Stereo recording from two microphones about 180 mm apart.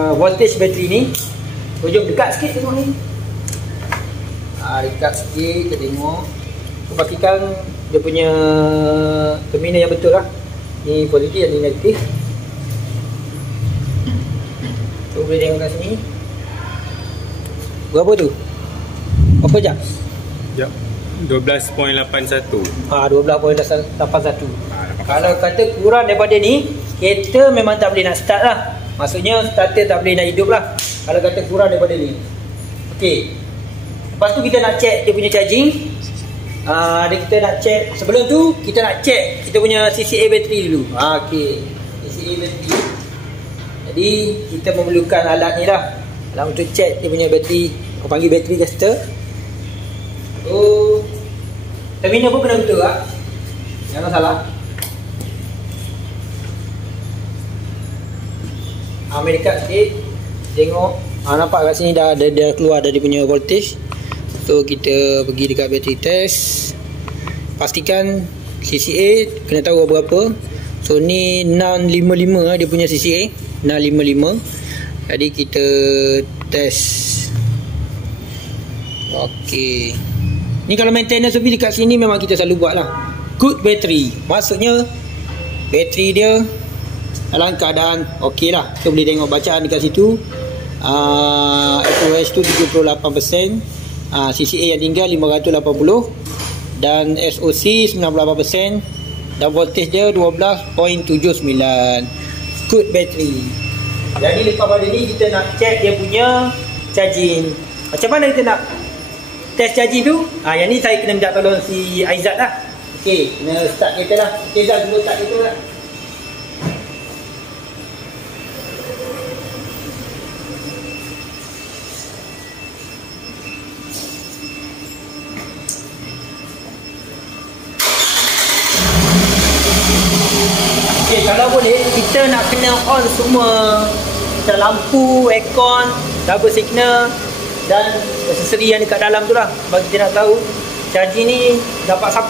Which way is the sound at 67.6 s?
45° right (ahead or behind).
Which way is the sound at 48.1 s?
30° right (ahead or behind).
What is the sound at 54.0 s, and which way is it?
A man's voice, centre (ahead or behind).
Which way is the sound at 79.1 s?
45° right (ahead or behind).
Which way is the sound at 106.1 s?
5° right (ahead or behind).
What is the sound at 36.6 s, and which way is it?
Speech, 15° right (ahead or behind).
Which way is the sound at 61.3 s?
25° right (ahead or behind).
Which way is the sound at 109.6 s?
Centre (ahead or behind).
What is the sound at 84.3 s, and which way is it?
Speech, 45° right (ahead or behind).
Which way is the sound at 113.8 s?
25° right (ahead or behind).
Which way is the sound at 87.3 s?
25° right (ahead or behind).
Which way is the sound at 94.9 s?
25° right (ahead or behind).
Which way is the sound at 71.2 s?
45° right (ahead or behind).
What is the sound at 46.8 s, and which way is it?
Speech, 25° right (ahead or behind).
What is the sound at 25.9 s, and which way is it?
A man's voice, 5° right (ahead or behind).